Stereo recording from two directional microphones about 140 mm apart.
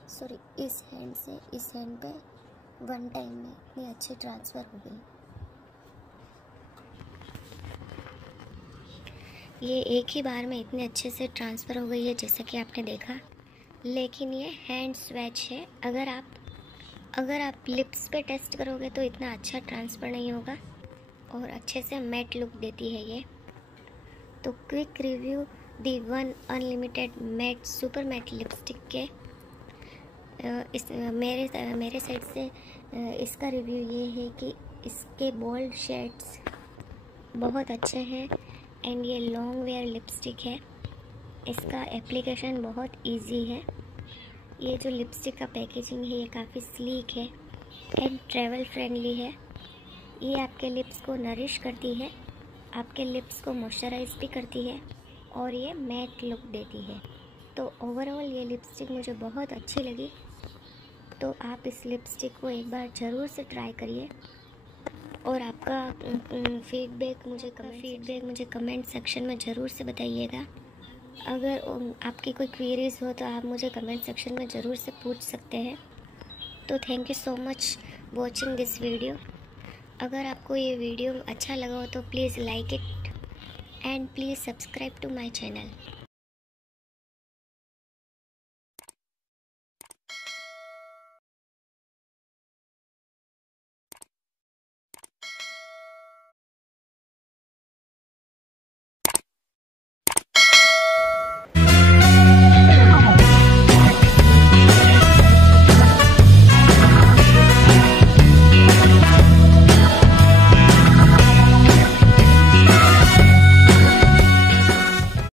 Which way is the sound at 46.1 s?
10° right (ahead or behind).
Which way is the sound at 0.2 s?
20° left (ahead or behind).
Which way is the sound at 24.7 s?
15° right (ahead or behind).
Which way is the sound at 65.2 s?
5° right (ahead or behind).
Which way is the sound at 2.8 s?
20° left (ahead or behind).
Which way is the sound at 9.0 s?
5° right (ahead or behind).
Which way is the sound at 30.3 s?
Centre (ahead or behind).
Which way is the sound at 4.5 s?
15° left (ahead or behind).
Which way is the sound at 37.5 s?
15° right (ahead or behind).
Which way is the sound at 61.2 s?
15° right (ahead or behind).